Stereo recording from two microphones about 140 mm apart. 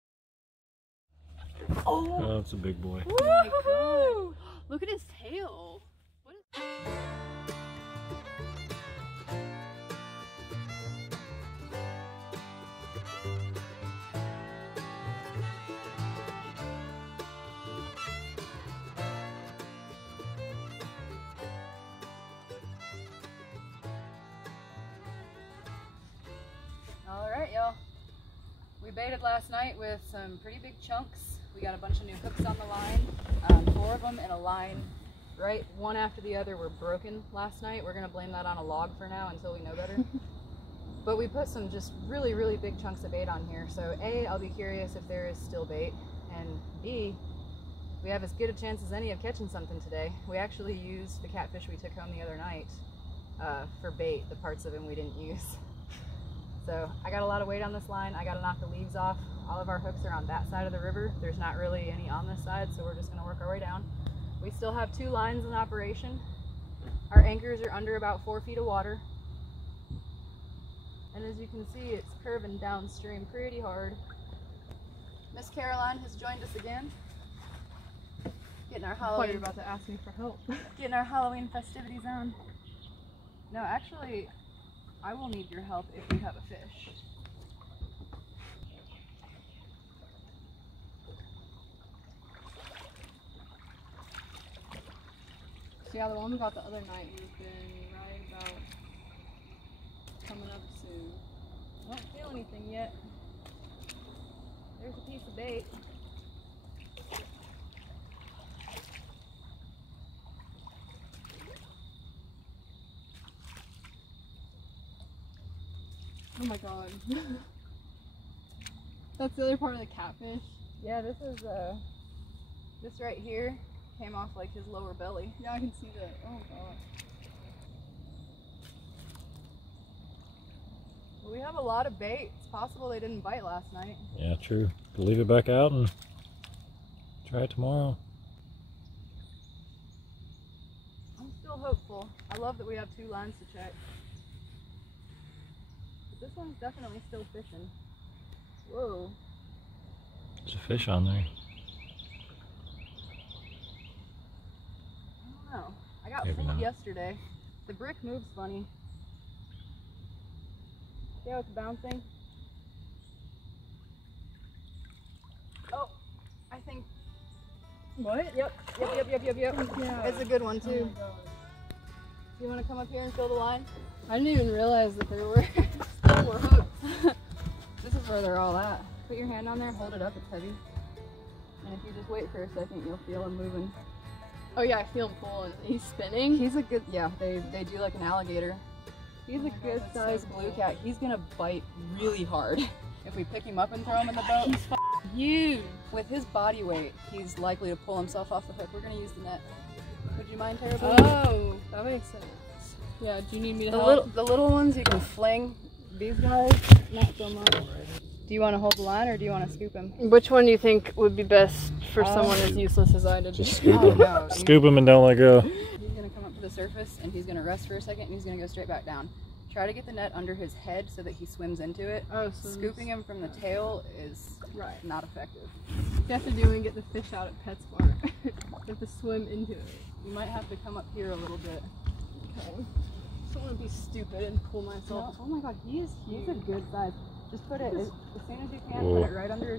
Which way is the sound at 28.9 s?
25° left (ahead or behind).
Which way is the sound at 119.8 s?
30° left (ahead or behind).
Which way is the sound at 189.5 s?
50° left (ahead or behind).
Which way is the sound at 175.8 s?
25° left (ahead or behind).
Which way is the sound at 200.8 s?
70° left (ahead or behind).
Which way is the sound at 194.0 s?
50° left (ahead or behind).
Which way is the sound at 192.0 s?
40° left (ahead or behind).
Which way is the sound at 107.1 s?
50° left (ahead or behind).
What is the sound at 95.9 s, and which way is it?
Speech, 25° left (ahead or behind).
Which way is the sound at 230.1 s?
25° left (ahead or behind).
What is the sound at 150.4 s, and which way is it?
Speech, 10° right (ahead or behind).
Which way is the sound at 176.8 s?
40° left (ahead or behind).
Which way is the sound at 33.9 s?
40° left (ahead or behind).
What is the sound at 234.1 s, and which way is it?
Speech, 25° left (ahead or behind).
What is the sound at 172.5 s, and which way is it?
Speech, 40° left (ahead or behind).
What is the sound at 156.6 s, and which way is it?
Speech, 10° left (ahead or behind).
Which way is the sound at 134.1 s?
50° left (ahead or behind).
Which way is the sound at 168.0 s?
15° left (ahead or behind).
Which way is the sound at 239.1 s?
15° left (ahead or behind).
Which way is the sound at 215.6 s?
40° left (ahead or behind).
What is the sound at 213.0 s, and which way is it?
Speech, 30° left (ahead or behind).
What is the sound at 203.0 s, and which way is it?
Speech, 35° left (ahead or behind).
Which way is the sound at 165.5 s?
10° right (ahead or behind).